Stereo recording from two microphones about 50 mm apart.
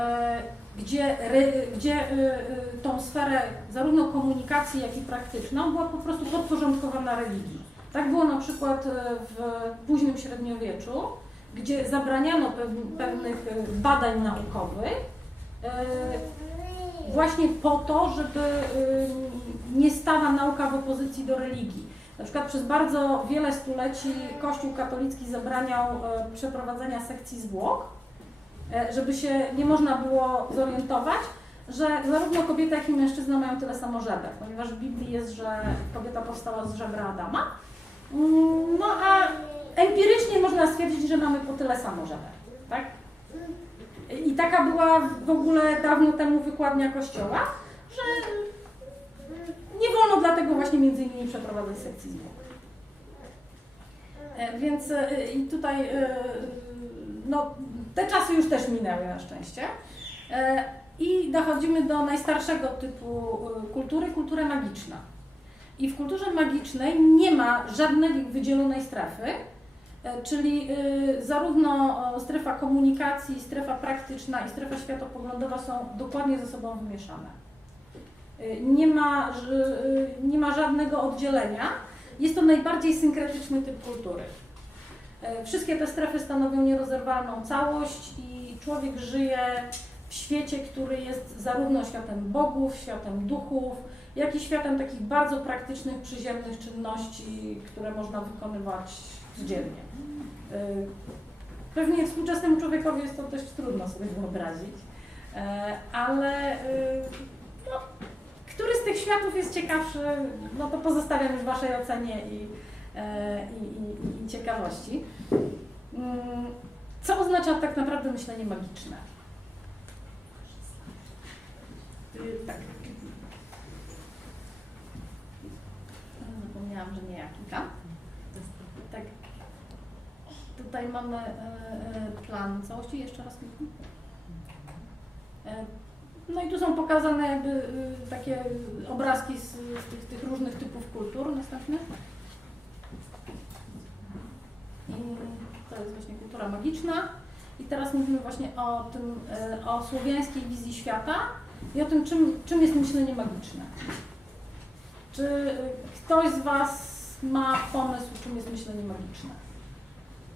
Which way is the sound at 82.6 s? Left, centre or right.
Centre.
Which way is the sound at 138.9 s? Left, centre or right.
Centre.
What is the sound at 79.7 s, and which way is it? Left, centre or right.
Singing, centre.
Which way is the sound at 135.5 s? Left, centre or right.
Centre.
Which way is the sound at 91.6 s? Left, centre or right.
Centre.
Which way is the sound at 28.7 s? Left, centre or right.
Centre.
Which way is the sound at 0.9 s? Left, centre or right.
Centre.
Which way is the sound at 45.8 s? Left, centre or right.
Centre.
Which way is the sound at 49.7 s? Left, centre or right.
Centre.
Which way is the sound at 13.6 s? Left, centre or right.
Centre.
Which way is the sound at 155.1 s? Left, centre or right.
Centre.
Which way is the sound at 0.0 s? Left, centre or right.
Centre.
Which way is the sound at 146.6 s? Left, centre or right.
Centre.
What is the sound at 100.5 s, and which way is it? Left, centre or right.
A woman's voice, centre.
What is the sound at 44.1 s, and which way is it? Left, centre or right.
A woman's voice, centre.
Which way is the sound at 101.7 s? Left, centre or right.
Centre.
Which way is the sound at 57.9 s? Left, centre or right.
Centre.